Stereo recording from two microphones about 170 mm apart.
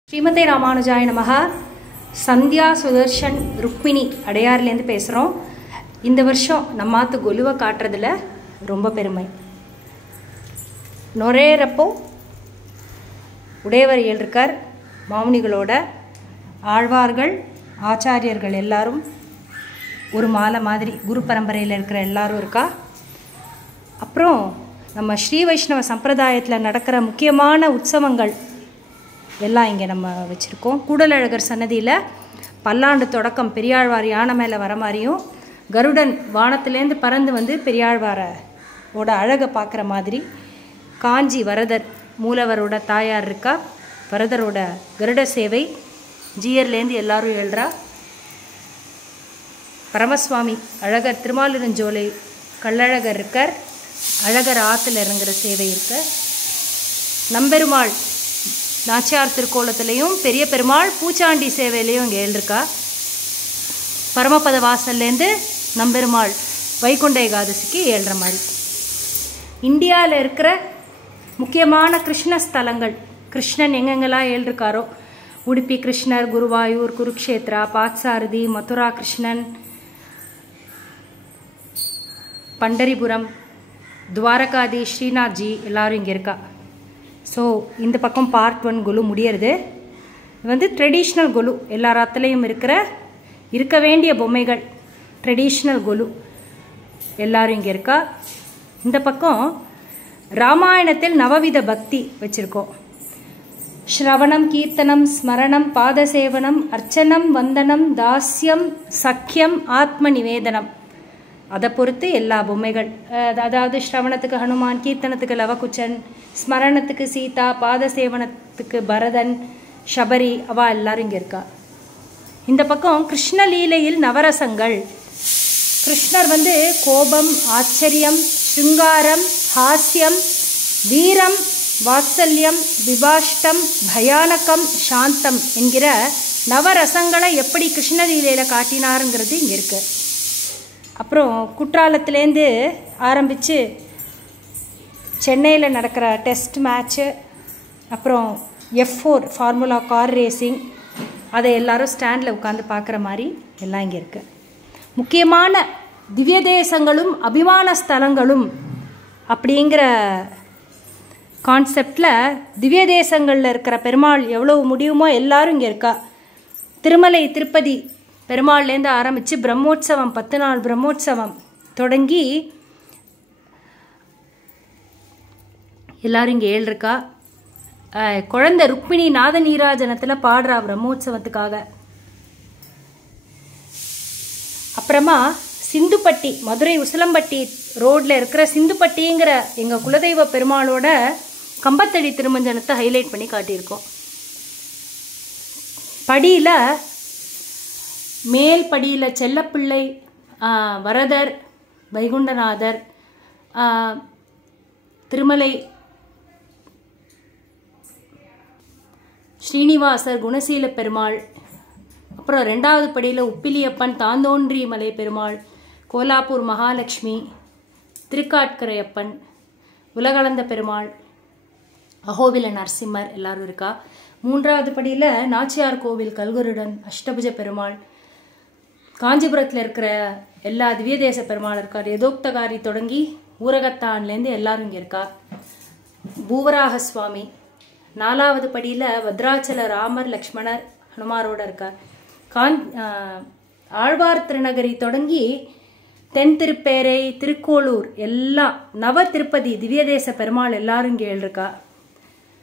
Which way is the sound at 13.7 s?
5° left (ahead or behind).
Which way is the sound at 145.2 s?
5° left (ahead or behind).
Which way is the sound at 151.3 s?
Centre (ahead or behind).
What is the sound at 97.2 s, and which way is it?
A woman's voice, 10° left (ahead or behind).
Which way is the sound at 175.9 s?
Centre (ahead or behind).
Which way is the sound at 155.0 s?
Centre (ahead or behind).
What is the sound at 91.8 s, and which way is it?
A woman's voice, 10° left (ahead or behind).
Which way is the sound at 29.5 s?
5° left (ahead or behind).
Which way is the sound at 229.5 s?
20° left (ahead or behind).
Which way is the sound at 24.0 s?
5° left (ahead or behind).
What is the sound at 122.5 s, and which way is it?
Speech, 5° left (ahead or behind).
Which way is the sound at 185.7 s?
5° right (ahead or behind).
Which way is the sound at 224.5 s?
30° left (ahead or behind).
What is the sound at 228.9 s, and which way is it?
Speech, 20° left (ahead or behind).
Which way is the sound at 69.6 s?
5° left (ahead or behind).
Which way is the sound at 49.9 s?
5° right (ahead or behind).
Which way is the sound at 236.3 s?
20° left (ahead or behind).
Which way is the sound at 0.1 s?
Centre (ahead or behind).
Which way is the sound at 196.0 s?
5° left (ahead or behind).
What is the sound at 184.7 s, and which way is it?
Sizzle, 5° right (ahead or behind).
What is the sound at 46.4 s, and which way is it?
Speech, centre (ahead or behind).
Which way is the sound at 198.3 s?
25° left (ahead or behind).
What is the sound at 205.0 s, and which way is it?
Speech, 25° left (ahead or behind).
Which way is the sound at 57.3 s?
Centre (ahead or behind).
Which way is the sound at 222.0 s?
25° left (ahead or behind).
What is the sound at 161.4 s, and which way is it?
A woman's voice, 5° left (ahead or behind).